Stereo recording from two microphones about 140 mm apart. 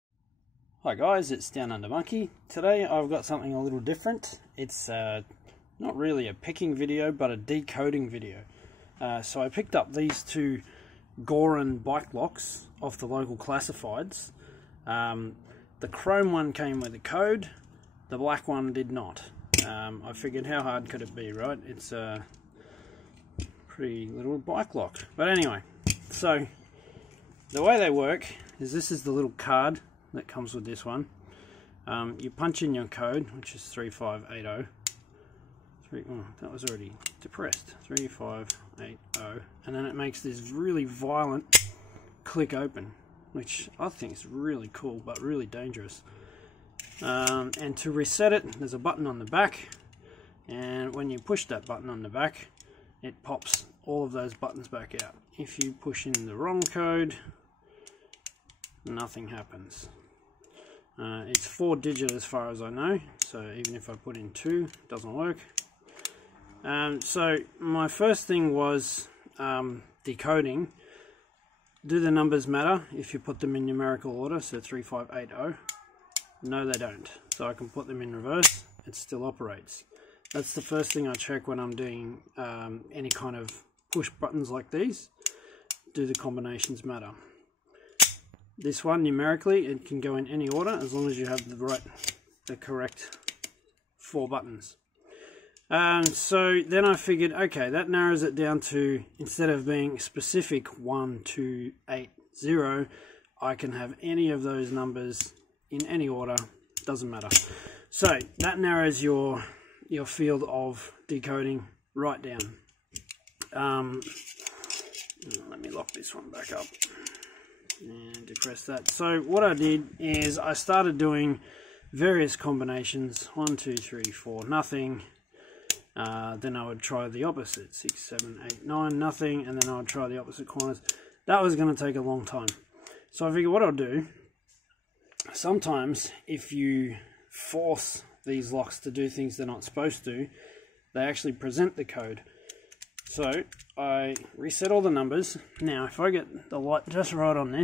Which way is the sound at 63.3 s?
5° right (ahead or behind).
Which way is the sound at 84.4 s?
Centre (ahead or behind).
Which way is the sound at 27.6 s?
5° right (ahead or behind).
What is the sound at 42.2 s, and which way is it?
A man's voice, 10° left (ahead or behind).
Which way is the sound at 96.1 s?
10° right (ahead or behind).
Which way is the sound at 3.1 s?
5° right (ahead or behind).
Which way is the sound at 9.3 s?
Centre (ahead or behind).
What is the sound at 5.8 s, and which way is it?
A man's voice, centre (ahead or behind).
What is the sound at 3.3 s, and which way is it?
Speech, 20° right (ahead or behind).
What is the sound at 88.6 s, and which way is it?
Speech, 5° right (ahead or behind).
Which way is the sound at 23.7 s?
10° right (ahead or behind).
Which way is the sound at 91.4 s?
5° right (ahead or behind).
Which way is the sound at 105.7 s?
5° right (ahead or behind).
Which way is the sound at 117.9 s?
10° right (ahead or behind).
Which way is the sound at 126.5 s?
10° right (ahead or behind).